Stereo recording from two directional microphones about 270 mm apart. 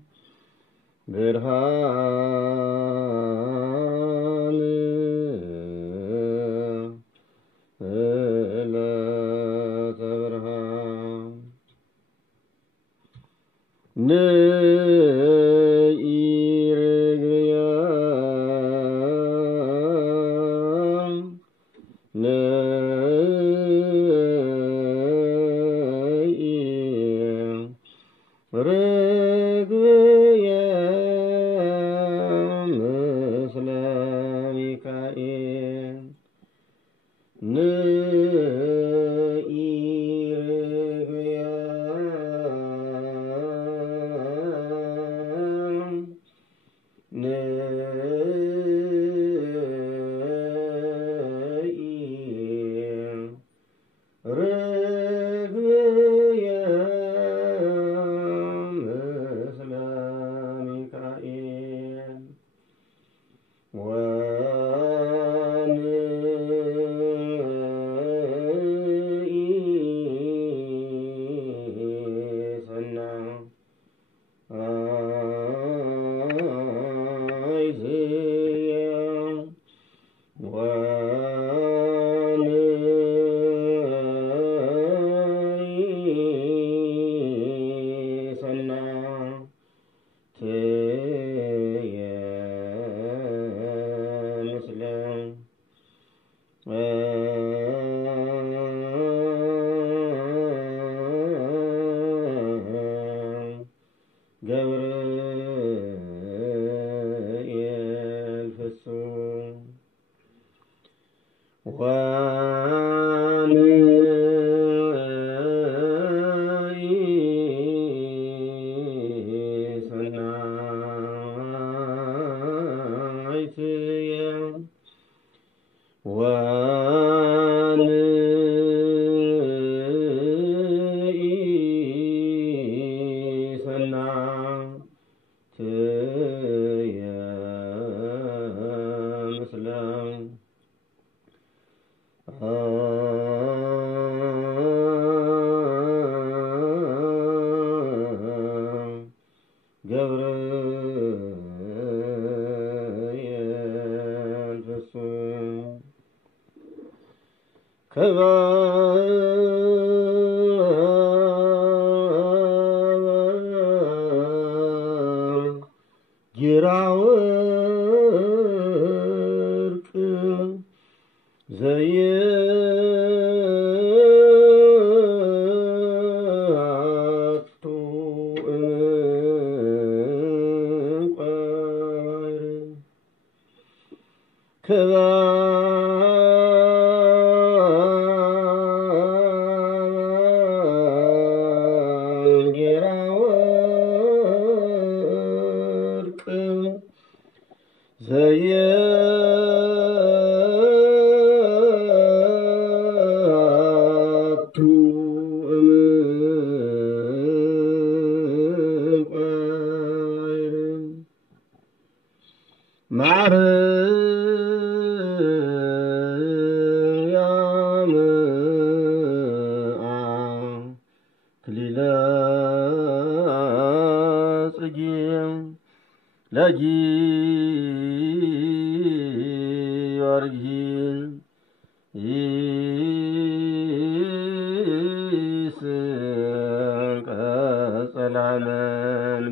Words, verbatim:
ብርሃን ዕለተ ብርሃን ንኢ ርግየ ንኢ ርግየ ምስለ ሚካኤል ንኢ ርግየ ርግየ ምስለ ሚካኤል ወንኢ ሰናይ ዝየ ገብርኤል ፍጹም ወንኢ ሰናይትየ ወንኢ ሰናይትየ ምስለ ገብርኤል ፍጹም ጊራወርቅ ዘየ ጊራወርቅ ዘየ ማርያም አክሊለ ጽጌ ለጊዮርጊስ ቀጸላ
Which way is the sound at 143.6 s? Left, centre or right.
Right.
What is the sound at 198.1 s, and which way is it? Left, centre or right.
Mantra, right.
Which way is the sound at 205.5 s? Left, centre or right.
Right.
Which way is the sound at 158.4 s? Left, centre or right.
Right.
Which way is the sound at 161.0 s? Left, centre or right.
Right.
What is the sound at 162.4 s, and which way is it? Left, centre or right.
Mantra, right.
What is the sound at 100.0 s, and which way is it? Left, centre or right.
Carnatic music, right.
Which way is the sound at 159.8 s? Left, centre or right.
Right.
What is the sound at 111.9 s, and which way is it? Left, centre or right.
Mantra, right.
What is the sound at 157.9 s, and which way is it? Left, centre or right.
Mantra, right.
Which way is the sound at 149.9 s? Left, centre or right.
Right.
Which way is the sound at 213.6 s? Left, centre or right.
Right.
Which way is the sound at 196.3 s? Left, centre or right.
Right.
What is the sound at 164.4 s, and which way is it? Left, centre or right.
Mantra, right.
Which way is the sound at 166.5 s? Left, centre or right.
Centre.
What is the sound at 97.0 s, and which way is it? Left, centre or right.
Mantra, right.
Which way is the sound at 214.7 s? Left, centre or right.
Right.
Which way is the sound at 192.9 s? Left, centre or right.
Right.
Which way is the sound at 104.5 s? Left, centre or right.
Right.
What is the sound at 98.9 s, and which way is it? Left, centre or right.
Music, right.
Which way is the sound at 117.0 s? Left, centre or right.
Right.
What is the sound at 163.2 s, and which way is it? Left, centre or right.
Humming, right.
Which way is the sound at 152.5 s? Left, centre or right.
Right.